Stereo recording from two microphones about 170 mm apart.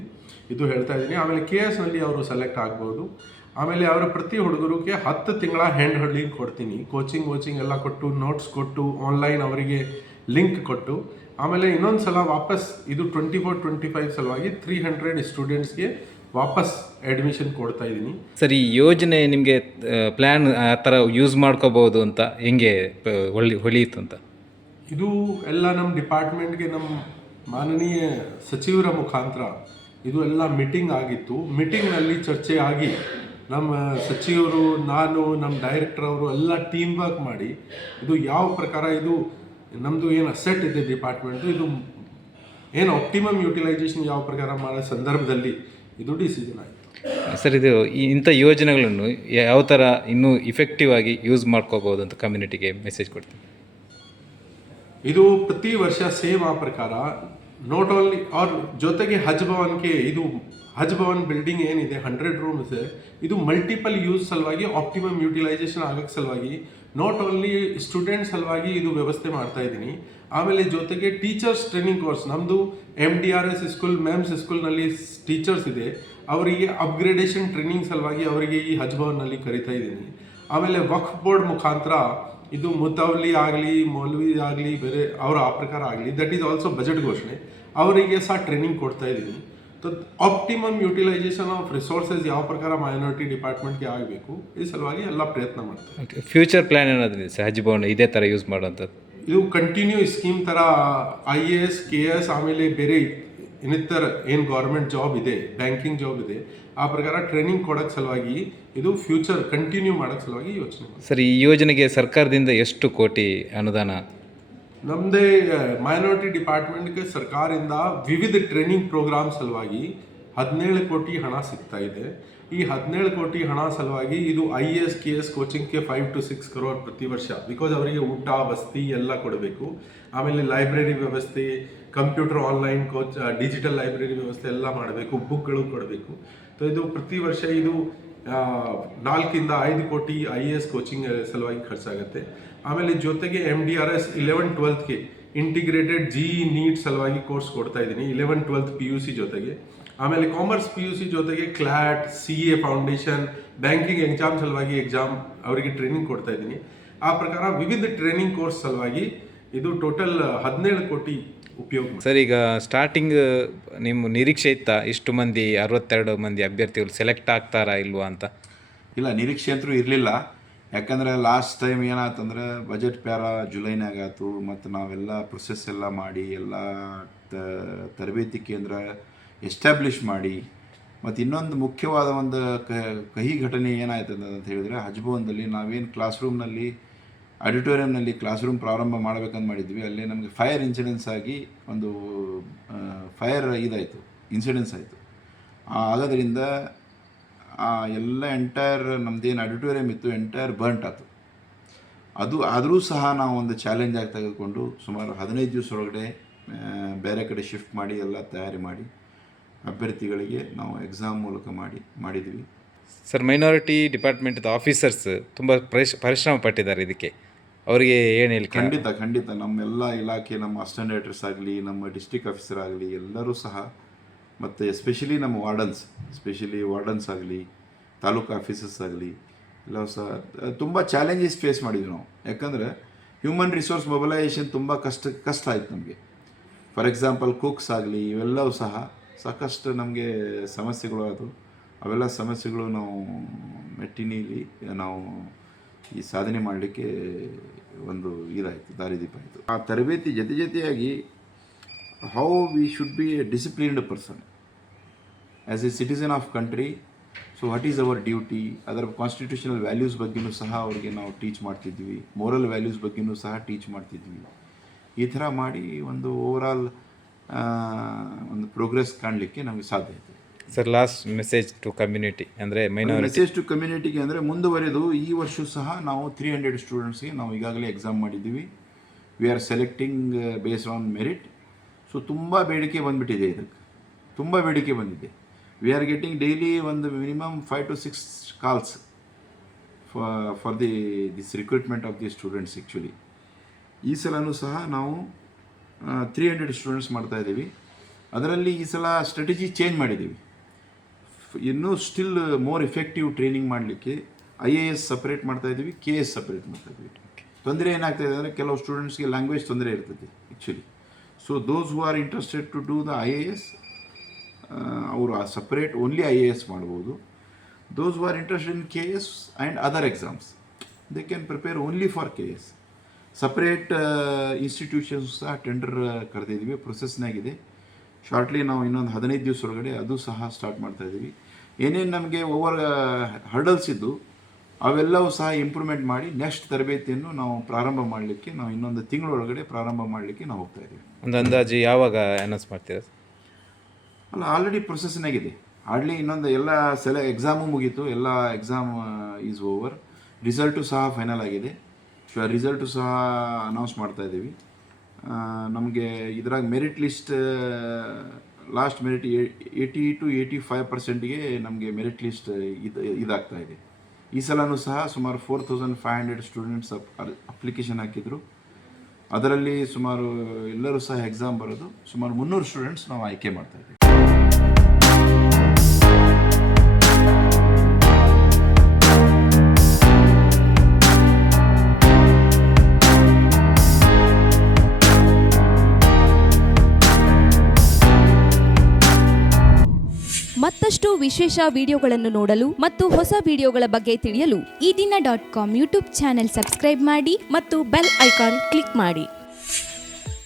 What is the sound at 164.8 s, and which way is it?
A man's voice, centre (ahead or behind).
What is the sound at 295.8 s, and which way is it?
Speech, 5° left (ahead or behind).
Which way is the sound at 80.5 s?
10° left (ahead or behind).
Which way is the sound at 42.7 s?
10° left (ahead or behind).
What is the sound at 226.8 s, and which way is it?
Speech, 20° left (ahead or behind).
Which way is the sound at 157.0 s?
10° left (ahead or behind).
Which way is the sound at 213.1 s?
Centre (ahead or behind).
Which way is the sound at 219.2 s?
20° left (ahead or behind).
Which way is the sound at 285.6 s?
5° left (ahead or behind).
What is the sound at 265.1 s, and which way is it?
Speech, 5° left (ahead or behind).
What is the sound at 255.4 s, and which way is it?
Speech, centre (ahead or behind).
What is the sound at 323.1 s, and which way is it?
Speech, 5° left (ahead or behind).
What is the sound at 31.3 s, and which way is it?
A man's voice, 10° left (ahead or behind).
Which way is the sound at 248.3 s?
20° left (ahead or behind).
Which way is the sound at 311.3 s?
5° left (ahead or behind).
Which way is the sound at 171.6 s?
15° left (ahead or behind).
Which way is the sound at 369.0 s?
5° left (ahead or behind).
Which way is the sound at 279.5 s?
5° left (ahead or behind).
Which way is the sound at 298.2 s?
Centre (ahead or behind).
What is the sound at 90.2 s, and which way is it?
A man's voice, 10° left (ahead or behind).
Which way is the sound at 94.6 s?
10° left (ahead or behind).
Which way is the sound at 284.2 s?
5° left (ahead or behind).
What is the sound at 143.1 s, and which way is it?
A man's voice, 15° left (ahead or behind).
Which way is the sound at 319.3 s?
10° left (ahead or behind).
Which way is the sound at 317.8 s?
5° left (ahead or behind).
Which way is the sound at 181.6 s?
15° left (ahead or behind).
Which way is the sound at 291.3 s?
5° left (ahead or behind).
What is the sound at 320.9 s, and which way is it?
Speech, 10° left (ahead or behind).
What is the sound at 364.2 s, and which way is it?
A man's voice, centre (ahead or behind).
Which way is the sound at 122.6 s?
5° left (ahead or behind).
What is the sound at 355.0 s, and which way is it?
A man's voice, centre (ahead or behind).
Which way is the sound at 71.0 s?
10° left (ahead or behind).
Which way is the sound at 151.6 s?
10° left (ahead or behind).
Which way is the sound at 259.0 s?
Centre (ahead or behind).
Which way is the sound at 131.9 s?
15° left (ahead or behind).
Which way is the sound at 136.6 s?
15° left (ahead or behind).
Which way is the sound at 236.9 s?
20° left (ahead or behind).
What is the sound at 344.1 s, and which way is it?
A man's voice, 5° left (ahead or behind).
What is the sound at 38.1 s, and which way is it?
A man's voice, 10° left (ahead or behind).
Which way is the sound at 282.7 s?
Centre (ahead or behind).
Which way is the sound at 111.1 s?
Centre (ahead or behind).